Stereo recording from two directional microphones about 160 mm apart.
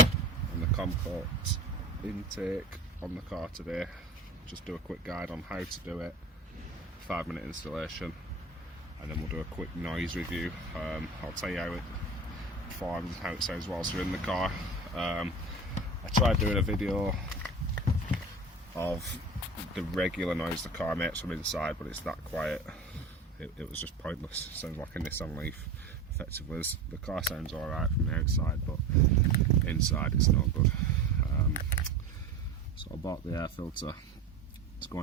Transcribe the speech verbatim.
and the comfort intake on the car today. Just do a quick guide on how to do it, five minute installation, and then we'll do a quick noise review. Um, I'll tell you how it performs and how it sounds whilst you're in the car. Um, I tried doing a video of the regular noise the car makes from inside, but it's that quiet. It, it was just pointless. It sounds like a Nissan Leaf effectively. The car sounds alright from the outside, but inside it's not good. Um, so I bought the air filter.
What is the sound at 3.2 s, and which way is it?
Speech, centre (ahead or behind).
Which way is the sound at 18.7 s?
15° left (ahead or behind).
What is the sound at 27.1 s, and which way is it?
Speech, centre (ahead or behind).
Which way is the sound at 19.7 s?
Centre (ahead or behind).